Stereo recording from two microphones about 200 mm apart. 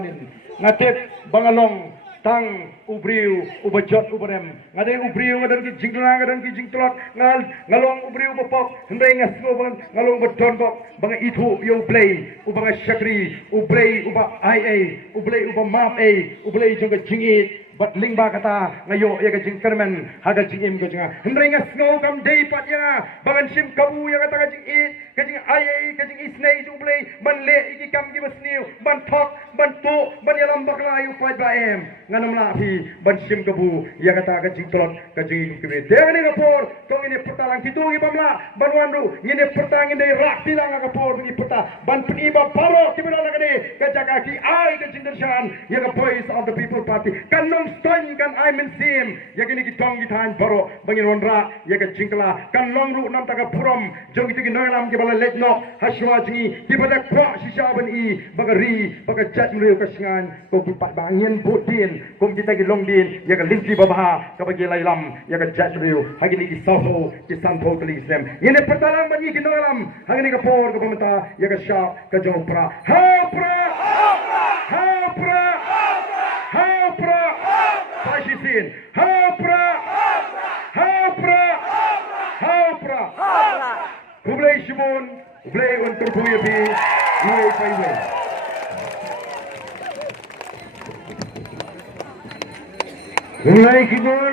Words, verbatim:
ngatit bangalong tang ubriu ubajot ubarem ngade ubriu ngadan ki jinglang ngadan ki jingtlot ngal ngalong ubriu bapok hendai ngasgo bangan ngalong bedon bok bang itu yo play ubang syakri uplay uba ai ai uplay uba map ai uplay jong jingi bat lingba kata ngayo ya ka jingkermen haga jingim ka jinga hendai ngasgo kam dei patya bangan sim kabu ya kata ka jingi ka jing ai ai ka jing isnei uplay ban le iki kam ki basniu ban thok ban tu ban yalam bakla yu pai ba em nganam la phi ban sim kabu ya kata ka jingtlot ka jing ki dengani rapor tong ini putalang kitu gi bamla banwandu ngine putang inde rak tilang ka por ni puta ban peniba paro ki bana ka de ka jaka ki ai ka jingdershan ya ka voice of the people party kan nong stoin kan ai men sim ya kini ki tong gi than paro bangin wonra ya ka jingkla kan long ru nam ta ka purom jong ki ki nolam ki bala letno haswa jingi ki bada kwa shisha ban i bagari baga chat mreu ka singan ko ki pat bangin putin kum kita ki long din ya ka linti babaha ka bagi lailam ya ka chat mreu hagini ki soho ki sanpo kalisem ngine patalang ban i ki nolam hagini ka por ka pamata ya ka sha ka jopra ha pra ha pra ha pra fashisin ha pra ha pra ha pra kublai shimon kublai untuk buya bi uai paiwe mulai kibon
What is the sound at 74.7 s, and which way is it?
A man's voice, 60° left (ahead or behind).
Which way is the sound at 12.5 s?
65° left (ahead or behind).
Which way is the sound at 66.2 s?
30° left (ahead or behind).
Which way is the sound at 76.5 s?
65° left (ahead or behind).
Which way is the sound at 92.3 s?
55° left (ahead or behind).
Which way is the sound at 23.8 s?
50° left (ahead or behind).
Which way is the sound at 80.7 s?
60° left (ahead or behind).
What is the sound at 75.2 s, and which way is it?
Battle cry, 65° left (ahead or behind).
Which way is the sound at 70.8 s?
55° left (ahead or behind).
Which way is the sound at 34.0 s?
55° left (ahead or behind).